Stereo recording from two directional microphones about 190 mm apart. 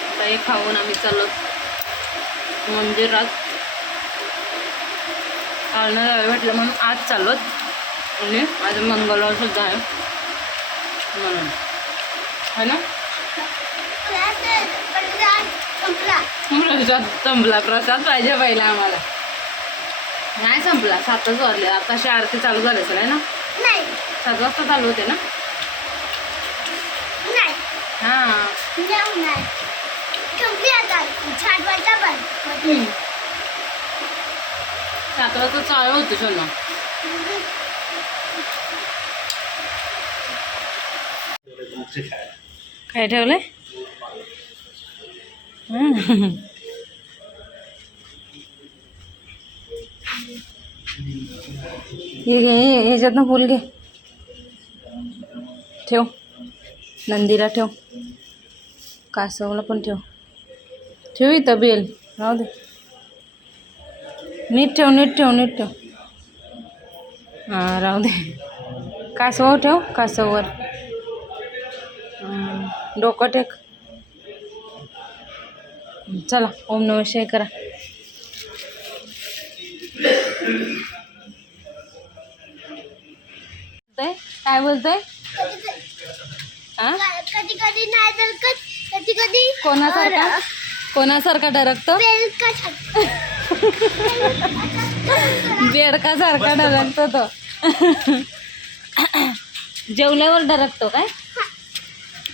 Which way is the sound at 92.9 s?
20° left (ahead or behind).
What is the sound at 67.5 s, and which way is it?
A woman's voice, 10° right (ahead or behind).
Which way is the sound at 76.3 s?
20° right (ahead or behind).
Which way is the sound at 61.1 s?
20° right (ahead or behind).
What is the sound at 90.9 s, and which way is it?
Speech, 25° left (ahead or behind).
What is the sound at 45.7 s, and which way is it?
Speech, 5° right (ahead or behind).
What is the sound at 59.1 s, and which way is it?
A woman's voice, 15° right (ahead or behind).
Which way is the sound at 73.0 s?
15° right (ahead or behind).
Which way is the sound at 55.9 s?
15° right (ahead or behind).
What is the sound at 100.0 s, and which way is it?
Speech, 35° left (ahead or behind).